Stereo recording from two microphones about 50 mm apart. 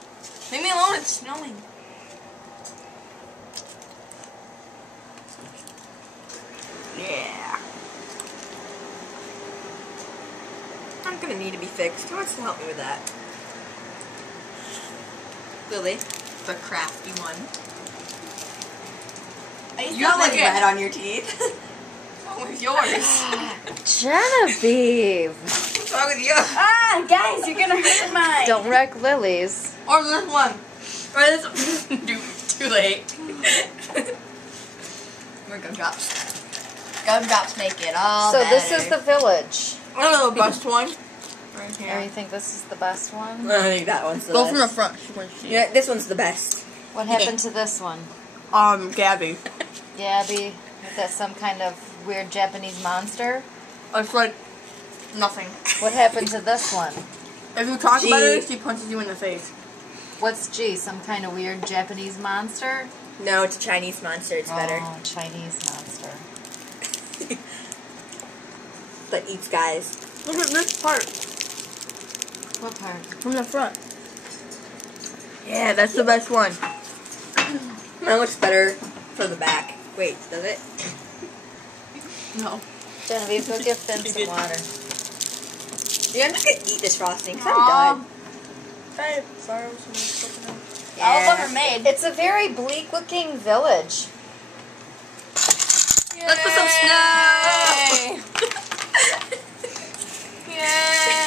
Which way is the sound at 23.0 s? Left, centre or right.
Centre.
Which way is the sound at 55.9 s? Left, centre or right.
Centre.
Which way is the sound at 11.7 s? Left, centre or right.
Right.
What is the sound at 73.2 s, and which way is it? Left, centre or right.
Speech, centre.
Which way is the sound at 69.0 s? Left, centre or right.
Right.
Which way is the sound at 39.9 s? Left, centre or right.
Right.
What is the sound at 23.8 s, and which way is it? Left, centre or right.
Speech, right.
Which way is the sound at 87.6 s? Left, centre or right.
Left.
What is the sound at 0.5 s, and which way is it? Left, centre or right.
Speech, centre.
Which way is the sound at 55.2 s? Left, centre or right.
Right.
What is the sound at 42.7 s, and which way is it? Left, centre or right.
A woman's voice, left.